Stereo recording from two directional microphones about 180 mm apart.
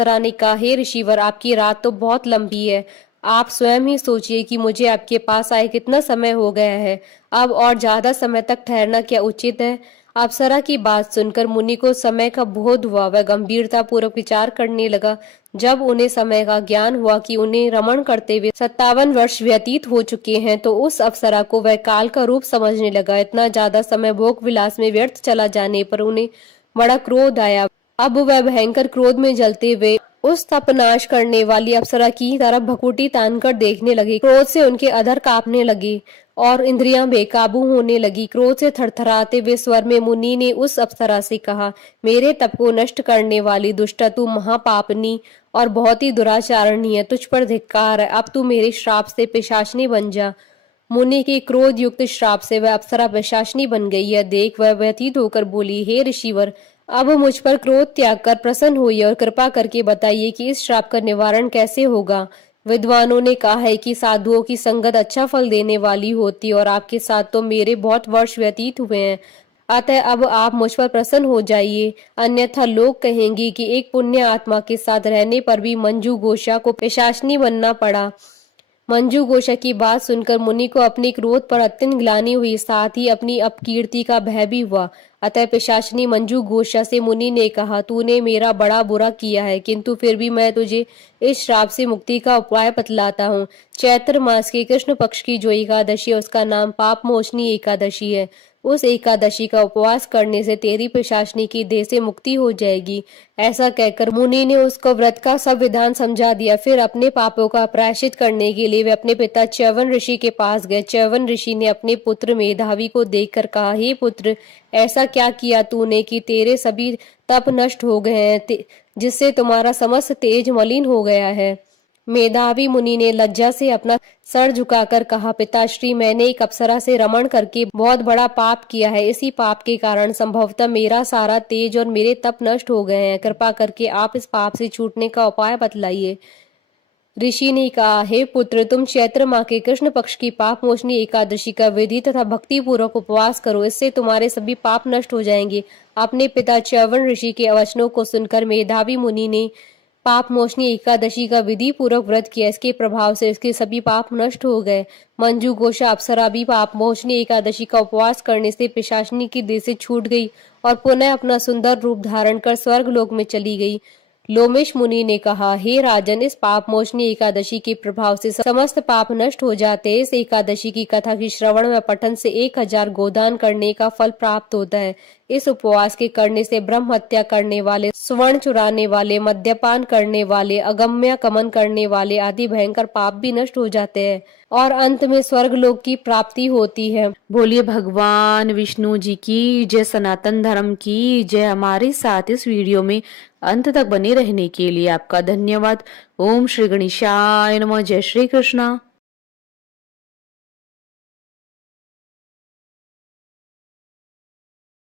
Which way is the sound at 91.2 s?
30° left (ahead or behind).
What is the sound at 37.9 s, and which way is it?
A woman's voice, 30° left (ahead or behind).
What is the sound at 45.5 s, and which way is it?
A woman's voice, 30° left (ahead or behind).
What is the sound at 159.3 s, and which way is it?
Speech, 30° left (ahead or behind).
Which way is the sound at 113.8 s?
30° left (ahead or behind).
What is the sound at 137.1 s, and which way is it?
Speech, 30° left (ahead or behind).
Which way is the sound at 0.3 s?
30° left (ahead or behind).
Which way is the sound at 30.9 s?
25° left (ahead or behind).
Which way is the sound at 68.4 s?
30° left (ahead or behind).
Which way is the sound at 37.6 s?
20° left (ahead or behind).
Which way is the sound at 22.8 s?
30° left (ahead or behind).